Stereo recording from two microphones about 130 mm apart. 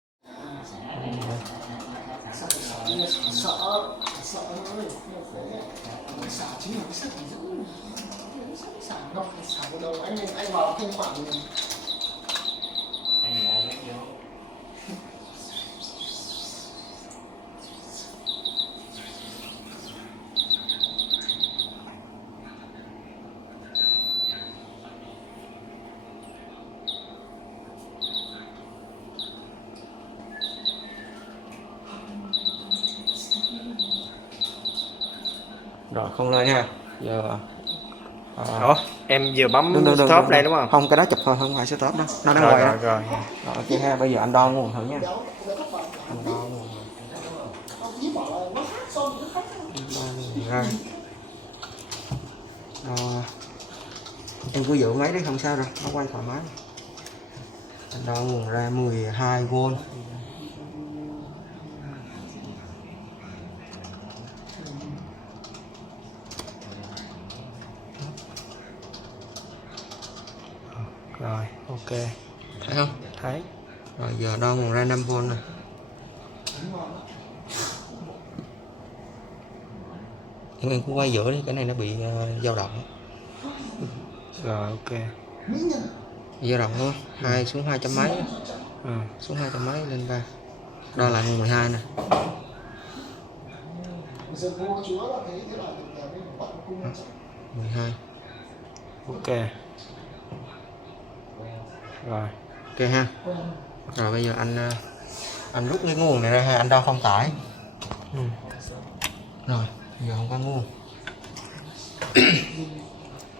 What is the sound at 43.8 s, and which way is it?
Speech, 45° right (ahead or behind).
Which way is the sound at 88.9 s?
5° right (ahead or behind).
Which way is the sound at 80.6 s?
55° left (ahead or behind).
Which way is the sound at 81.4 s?
50° left (ahead or behind).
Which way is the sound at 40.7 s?
35° right (ahead or behind).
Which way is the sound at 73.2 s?
Centre (ahead or behind).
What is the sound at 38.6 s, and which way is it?
Speech, 5° left (ahead or behind).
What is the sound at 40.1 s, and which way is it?
Speech, 15° left (ahead or behind).